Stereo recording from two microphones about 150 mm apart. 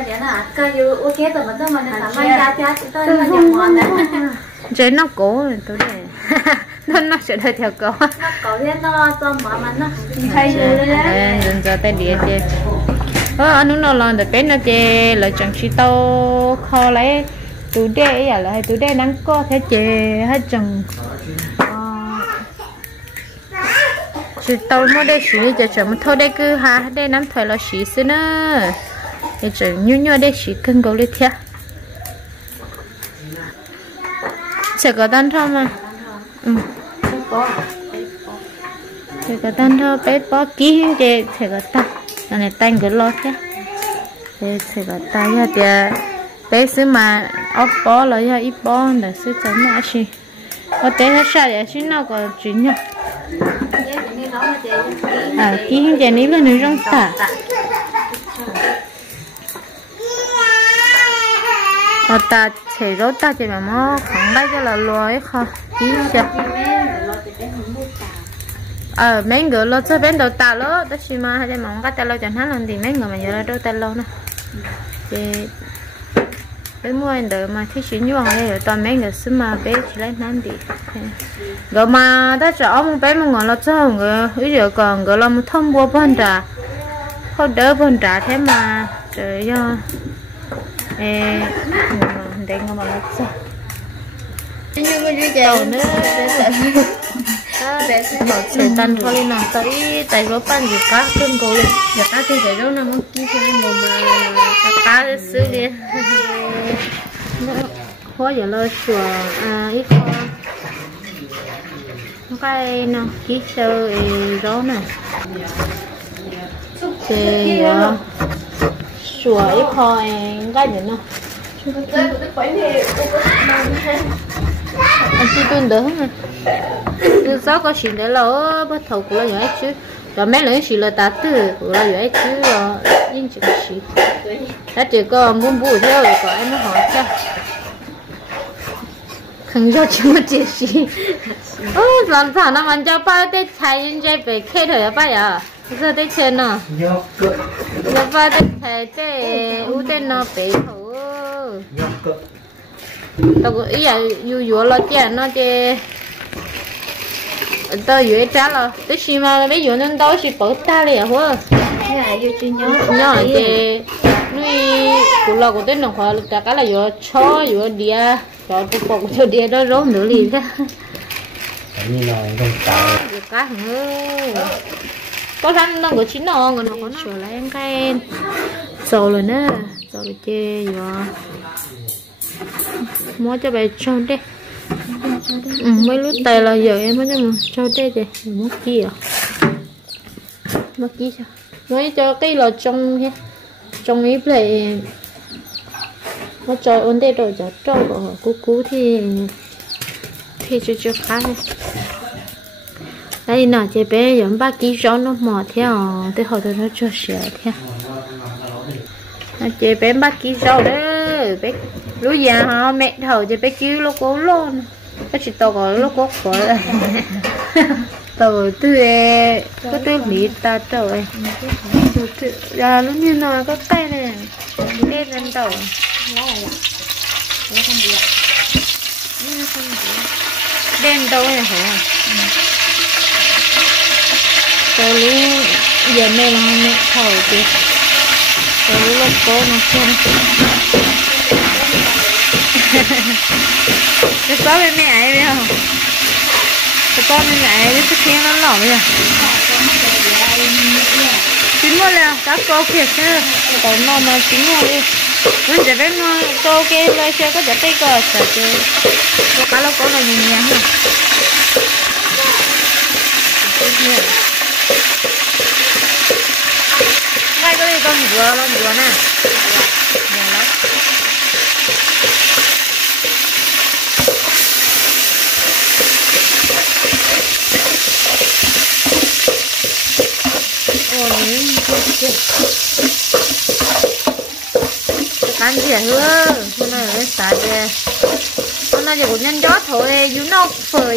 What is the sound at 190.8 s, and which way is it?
Speech, 25° right (ahead or behind).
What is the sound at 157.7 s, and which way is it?
A woman's voice, 15° right (ahead or behind).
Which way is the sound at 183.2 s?
5° right (ahead or behind).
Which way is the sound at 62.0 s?
15° right (ahead or behind).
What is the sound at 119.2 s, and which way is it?
Speech, 35° right (ahead or behind).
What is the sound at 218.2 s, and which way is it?
Speech, 20° right (ahead or behind).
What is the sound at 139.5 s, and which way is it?
A woman's voice, 20° right (ahead or behind).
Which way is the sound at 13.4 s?
30° right (ahead or behind).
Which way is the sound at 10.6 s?
25° right (ahead or behind).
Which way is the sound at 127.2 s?
20° right (ahead or behind).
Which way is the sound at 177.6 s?
5° right (ahead or behind).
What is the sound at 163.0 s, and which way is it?
A woman's voice, 25° right (ahead or behind).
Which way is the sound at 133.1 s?
25° right (ahead or behind).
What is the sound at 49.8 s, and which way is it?
Speech, 45° right (ahead or behind).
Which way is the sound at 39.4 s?
40° right (ahead or behind).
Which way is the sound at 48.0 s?
35° right (ahead or behind).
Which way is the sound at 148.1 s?
25° right (ahead or behind).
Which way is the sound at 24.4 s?
15° right (ahead or behind).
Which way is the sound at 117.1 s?
25° right (ahead or behind).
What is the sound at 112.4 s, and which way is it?
Speech, 15° right (ahead or behind).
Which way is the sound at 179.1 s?
15° right (ahead or behind).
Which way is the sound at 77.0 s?
5° right (ahead or behind).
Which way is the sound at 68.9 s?
15° right (ahead or behind).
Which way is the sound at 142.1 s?
20° right (ahead or behind).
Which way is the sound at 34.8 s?
35° right (ahead or behind).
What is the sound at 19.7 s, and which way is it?
Speech, 15° right (ahead or behind).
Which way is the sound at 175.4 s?
35° right (ahead or behind).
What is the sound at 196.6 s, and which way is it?
Speech, 30° right (ahead or behind).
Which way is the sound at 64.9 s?
20° right (ahead or behind).